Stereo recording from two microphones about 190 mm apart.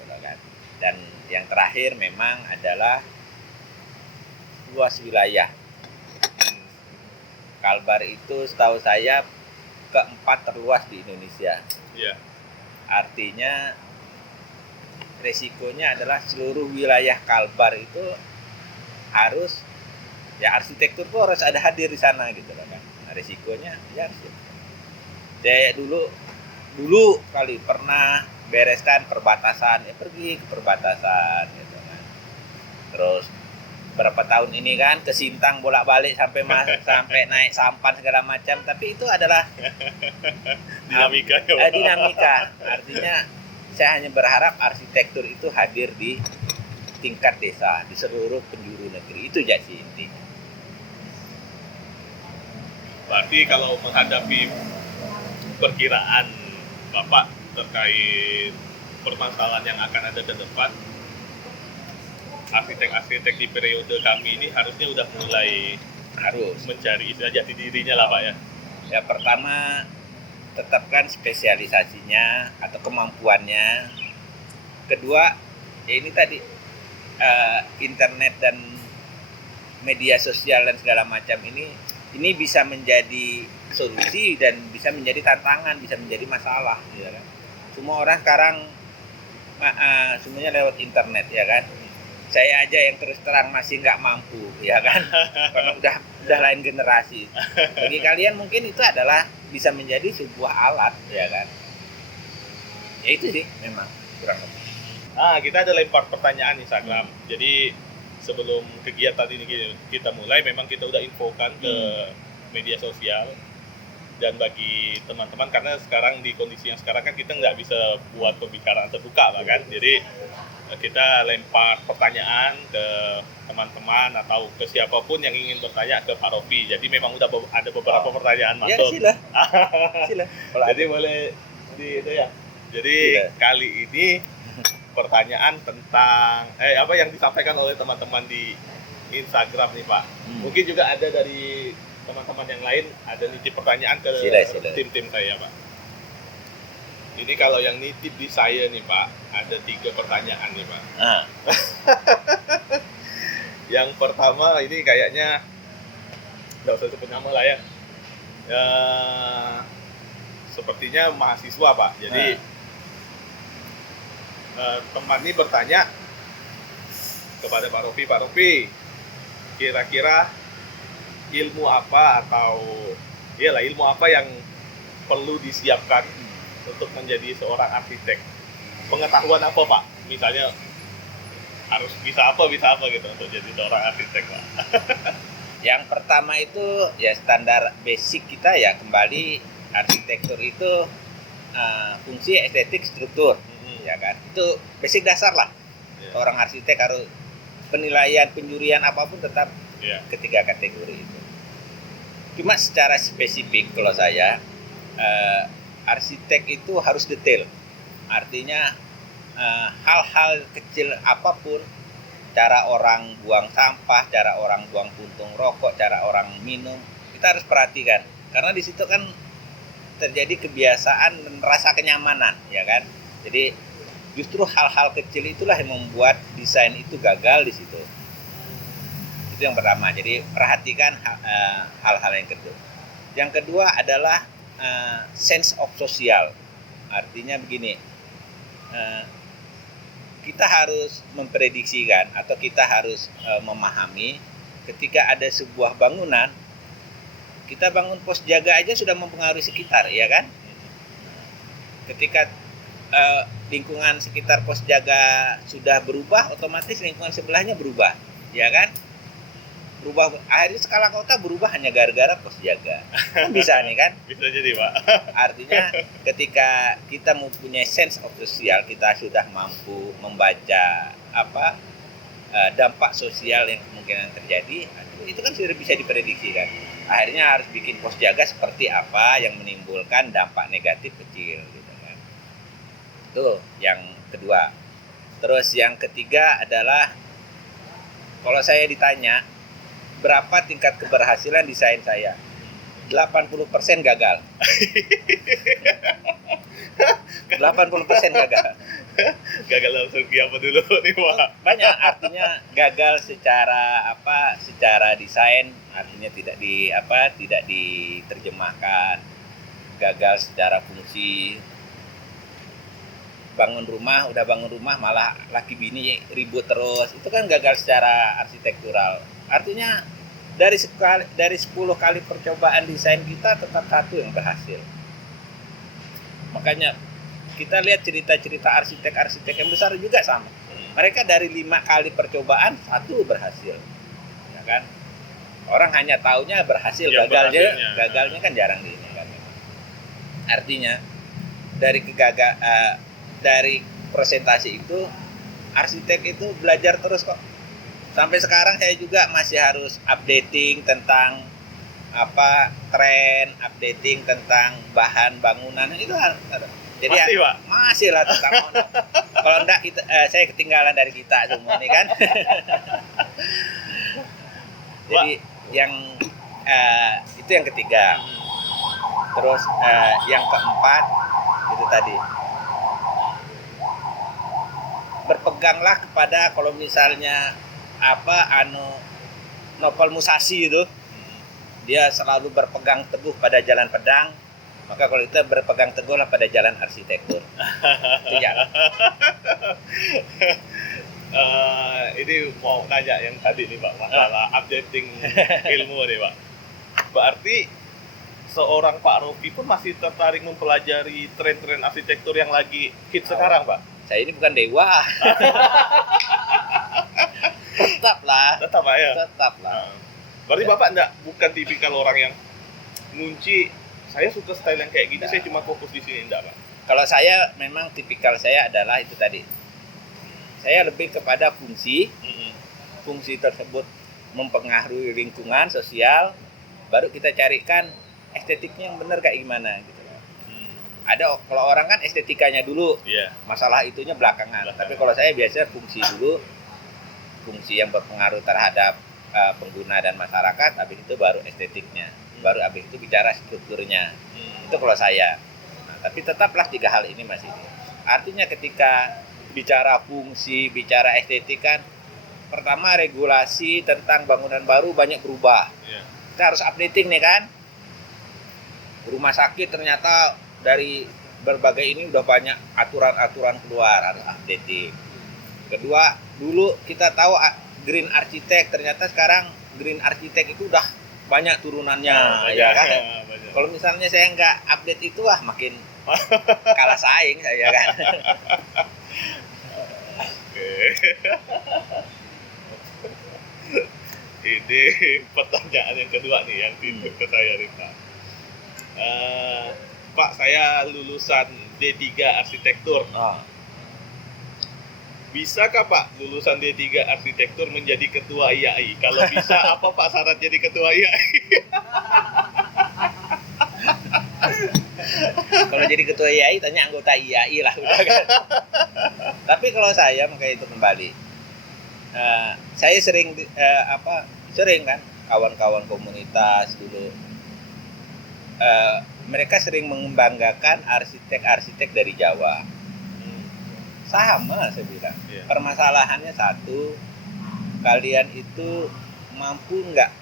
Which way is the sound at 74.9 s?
45° right (ahead or behind).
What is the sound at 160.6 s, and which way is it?
Speech, 45° left (ahead or behind).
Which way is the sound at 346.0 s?
45° right (ahead or behind).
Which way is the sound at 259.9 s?
50° right (ahead or behind).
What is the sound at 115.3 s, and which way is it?
Speech, 45° left (ahead or behind).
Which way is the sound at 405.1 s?
50° left (ahead or behind).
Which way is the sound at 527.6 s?
40° right (ahead or behind).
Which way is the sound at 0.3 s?
40° right (ahead or behind).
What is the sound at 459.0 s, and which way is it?
A man's voice, 40° right (ahead or behind).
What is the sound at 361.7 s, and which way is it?
Speech, 40° right (ahead or behind).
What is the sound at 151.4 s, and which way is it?
Speech, 45° left (ahead or behind).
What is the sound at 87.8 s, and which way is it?
Speech, 40° right (ahead or behind).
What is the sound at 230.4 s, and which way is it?
Speech, 45° right (ahead or behind).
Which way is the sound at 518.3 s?
40° right (ahead or behind).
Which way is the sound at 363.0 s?
45° left (ahead or behind).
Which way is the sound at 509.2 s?
40° right (ahead or behind).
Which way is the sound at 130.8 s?
45° left (ahead or behind).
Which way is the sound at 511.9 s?
35° right (ahead or behind).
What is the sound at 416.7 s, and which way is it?
Speech, 40° right (ahead or behind).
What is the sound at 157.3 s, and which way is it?
Speech, 45° left (ahead or behind).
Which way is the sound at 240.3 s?
45° right (ahead or behind).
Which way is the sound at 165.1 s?
45° left (ahead or behind).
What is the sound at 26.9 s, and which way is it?
Speech, 40° right (ahead or behind).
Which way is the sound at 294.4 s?
45° left (ahead or behind).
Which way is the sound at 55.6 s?
50° left (ahead or behind).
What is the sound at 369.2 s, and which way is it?
A man's voice, 45° right (ahead or behind).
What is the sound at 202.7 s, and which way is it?
A man's voice, 45° right (ahead or behind).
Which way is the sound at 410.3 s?
45° left (ahead or behind).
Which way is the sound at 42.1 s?
40° right (ahead or behind).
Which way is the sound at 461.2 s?
40° right (ahead or behind).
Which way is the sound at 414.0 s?
55° left (ahead or behind).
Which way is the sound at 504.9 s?
45° left (ahead or behind).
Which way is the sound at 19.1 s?
40° right (ahead or behind).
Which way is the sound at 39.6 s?
45° left (ahead or behind).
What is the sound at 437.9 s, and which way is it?
A man's voice, 40° right (ahead or behind).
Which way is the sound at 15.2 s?
40° right (ahead or behind).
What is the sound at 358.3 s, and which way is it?
Snicker, 45° left (ahead or behind).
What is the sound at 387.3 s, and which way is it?
Speech, 45° left (ahead or behind).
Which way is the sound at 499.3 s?
50° left (ahead or behind).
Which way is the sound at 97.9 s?
40° right (ahead or behind).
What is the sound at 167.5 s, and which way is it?
A man's voice, 45° left (ahead or behind).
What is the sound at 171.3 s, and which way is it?
A man's voice, 45° left (ahead or behind).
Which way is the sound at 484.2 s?
55° left (ahead or behind).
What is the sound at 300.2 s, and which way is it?
Speech, 45° left (ahead or behind).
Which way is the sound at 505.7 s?
45° right (ahead or behind).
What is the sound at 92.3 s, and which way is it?
A man's voice, 45° right (ahead or behind).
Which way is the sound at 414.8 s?
45° left (ahead or behind).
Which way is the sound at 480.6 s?
50° left (ahead or behind).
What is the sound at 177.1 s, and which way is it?
Speech, 40° left (ahead or behind).